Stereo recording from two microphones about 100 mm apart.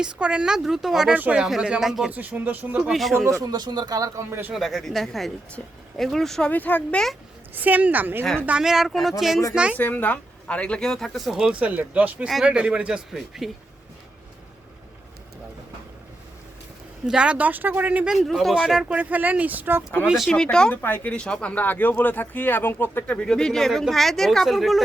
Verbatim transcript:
Miss করেন না, দ্রুত অর্ডার করে ফেলেন। আমরা যেমন বলছি সুন্দর সুন্দর কথা বলবো, সুন্দর সুন্দর কালার কম্বিনেশনে দেখাই দিচ্ছি দেখাই দিচ্ছি এগুলো সবই থাকবে সেম দাম, এগুলো দামের আর কোনো চেঞ্জ নাই, সেম দাম। আর এগুলো কিন্তু থাকতেছে হোলসেল রেট, দশ পিস করে ডেলিভারি চার্জ ফ্রি ফ্রি। যারা দশটা করে নেবেন দ্রুত অর্ডার করে ফেলেন, স্টক খুবই সীমিত। আমাদের পাইকারি শপ আমরা আগেও বলে থাকি এবং প্রত্যেকটা ভিডিওতে কিন্তু ভাইয়াদের কাপড়গুলো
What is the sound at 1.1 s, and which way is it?
Speech, 15° right (ahead or behind).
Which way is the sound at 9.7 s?
15° left (ahead or behind).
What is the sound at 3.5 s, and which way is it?
Speech, 45° right (ahead or behind).